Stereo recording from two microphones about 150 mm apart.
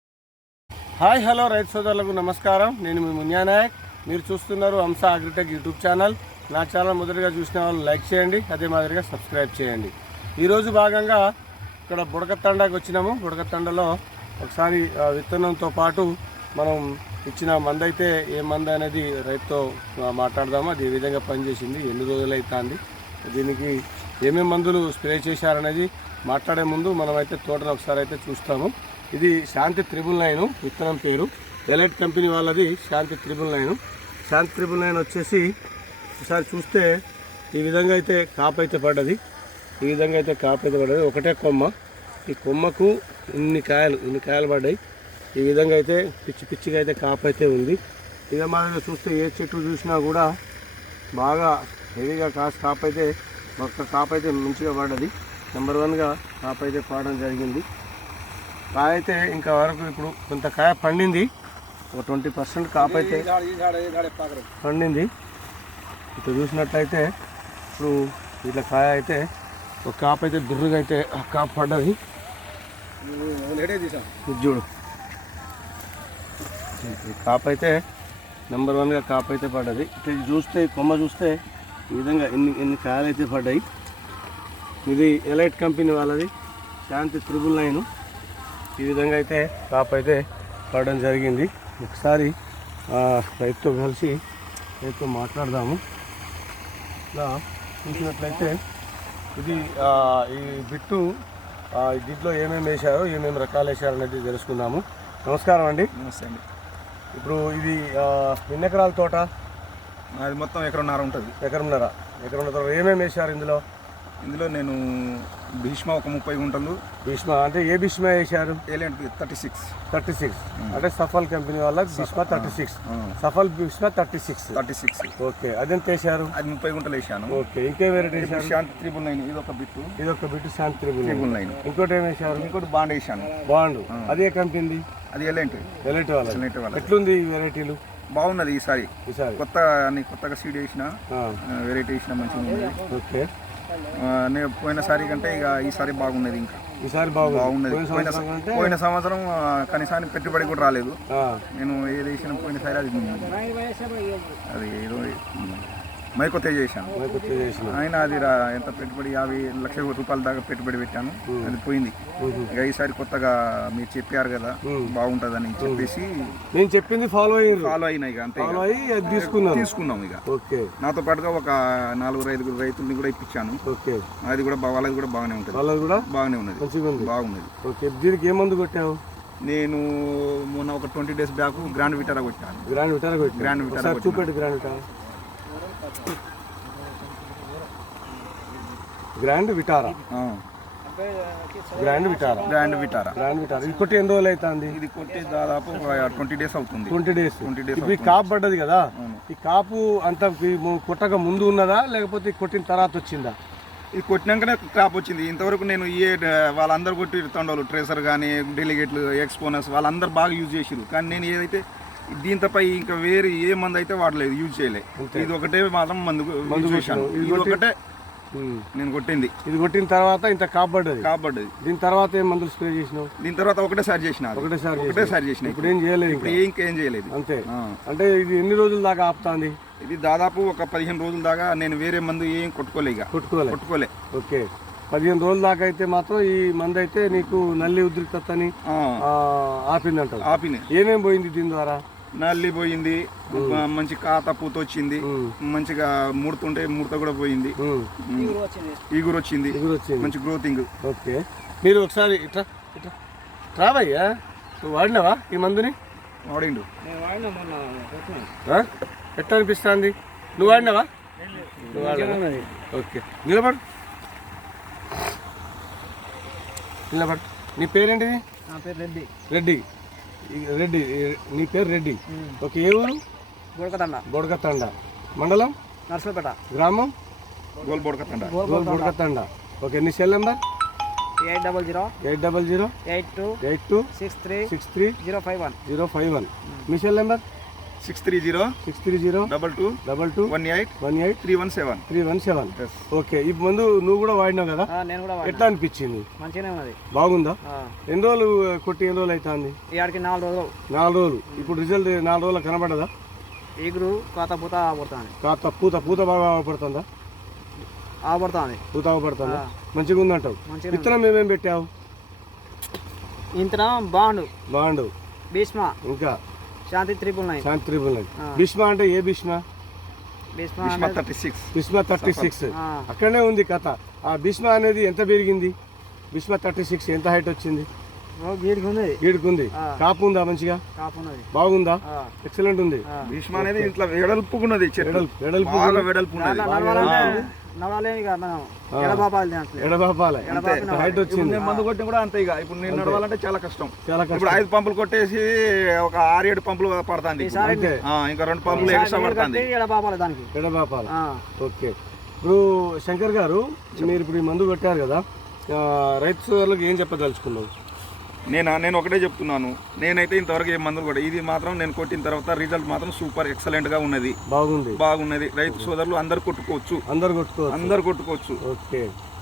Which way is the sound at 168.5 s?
25° right (ahead or behind).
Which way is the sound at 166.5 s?
35° right (ahead or behind).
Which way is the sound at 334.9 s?
20° right (ahead or behind).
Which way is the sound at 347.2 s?
20° left (ahead or behind).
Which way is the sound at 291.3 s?
5° left (ahead or behind).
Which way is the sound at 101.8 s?
35° right (ahead or behind).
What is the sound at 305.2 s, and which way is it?
Speech, 25° right (ahead or behind).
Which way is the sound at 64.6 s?
20° left (ahead or behind).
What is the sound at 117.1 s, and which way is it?
Speech, 25° right (ahead or behind).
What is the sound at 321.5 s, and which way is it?
Speech, 25° right (ahead or behind).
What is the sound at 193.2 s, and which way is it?
Speech, 30° right (ahead or behind).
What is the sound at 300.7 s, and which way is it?
Speech, 30° right (ahead or behind).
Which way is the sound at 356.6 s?
50° right (ahead or behind).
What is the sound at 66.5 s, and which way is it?
Speech, 20° left (ahead or behind).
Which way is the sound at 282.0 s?
30° right (ahead or behind).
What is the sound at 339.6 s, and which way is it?
Speech, 30° right (ahead or behind).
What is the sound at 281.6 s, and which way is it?
Speech, 15° left (ahead or behind).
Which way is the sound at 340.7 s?
30° right (ahead or behind).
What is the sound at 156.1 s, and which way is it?
Speech, 10° left (ahead or behind).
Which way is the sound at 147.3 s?
5° left (ahead or behind).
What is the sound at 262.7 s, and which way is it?
Speech, 5° right (ahead or behind).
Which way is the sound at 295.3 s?
20° right (ahead or behind).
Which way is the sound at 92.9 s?
45° right (ahead or behind).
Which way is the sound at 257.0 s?
65° right (ahead or behind).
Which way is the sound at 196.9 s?
30° right (ahead or behind).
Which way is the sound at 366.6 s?
40° right (ahead or behind).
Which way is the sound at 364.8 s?
Centre (ahead or behind).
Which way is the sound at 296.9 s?
20° right (ahead or behind).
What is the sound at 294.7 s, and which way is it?
Speech, 25° left (ahead or behind).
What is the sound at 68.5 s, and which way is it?
Speech, 20° left (ahead or behind).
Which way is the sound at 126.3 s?
15° left (ahead or behind).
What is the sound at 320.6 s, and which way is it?
Speech, 10° left (ahead or behind).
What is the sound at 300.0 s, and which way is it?
Speech, 20° left (ahead or behind).